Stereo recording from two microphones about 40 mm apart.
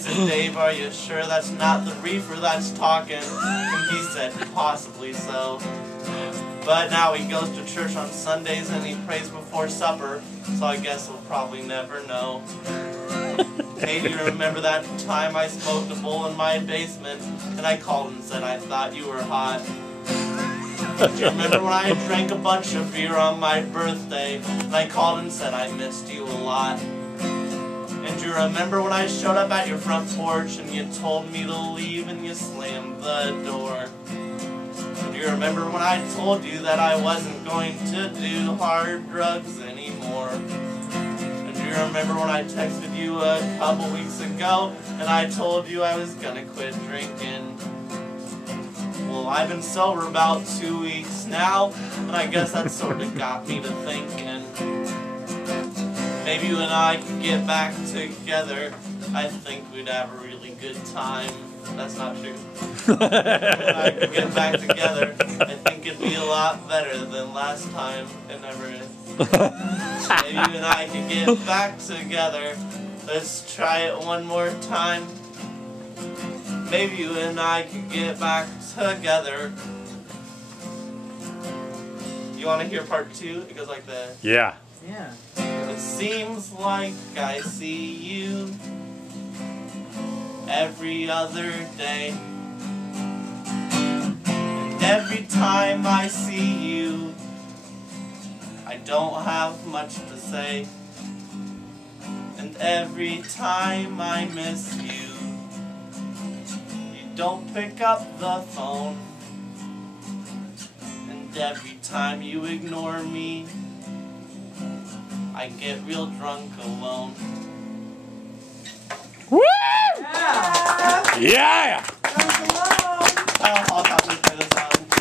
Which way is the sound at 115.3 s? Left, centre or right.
Centre.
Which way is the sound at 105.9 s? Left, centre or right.
Centre.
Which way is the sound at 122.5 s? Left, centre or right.
Centre.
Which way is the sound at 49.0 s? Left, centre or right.
Centre.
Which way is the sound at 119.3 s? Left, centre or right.
Left.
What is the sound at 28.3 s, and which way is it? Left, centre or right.
Speech, centre.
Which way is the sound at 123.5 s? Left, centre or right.
Centre.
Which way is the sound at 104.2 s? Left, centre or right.
Centre.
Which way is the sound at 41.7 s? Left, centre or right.
Centre.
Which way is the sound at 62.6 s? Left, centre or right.
Centre.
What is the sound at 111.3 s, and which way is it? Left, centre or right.
Music, centre.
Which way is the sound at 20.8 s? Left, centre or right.
Centre.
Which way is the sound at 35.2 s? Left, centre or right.
Centre.